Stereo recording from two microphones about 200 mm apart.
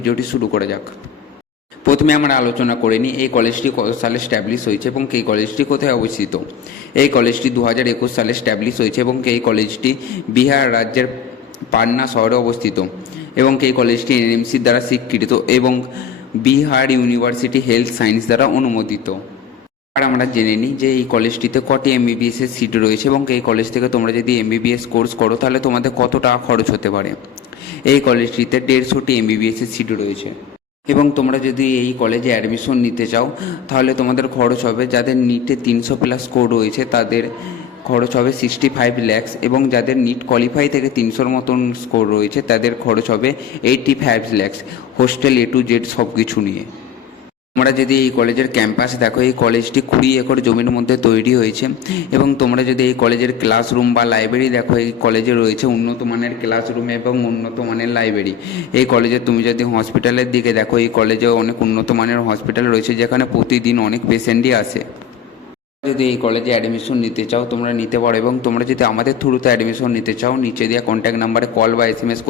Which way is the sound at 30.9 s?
40° left (ahead or behind).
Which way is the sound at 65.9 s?
30° left (ahead or behind).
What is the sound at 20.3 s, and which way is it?
Speech, 45° left (ahead or behind).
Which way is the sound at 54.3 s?
55° left (ahead or behind).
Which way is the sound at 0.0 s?
50° left (ahead or behind).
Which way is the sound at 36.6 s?
50° left (ahead or behind).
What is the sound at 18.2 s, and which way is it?
Speech, 45° left (ahead or behind).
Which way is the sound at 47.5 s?
50° left (ahead or behind).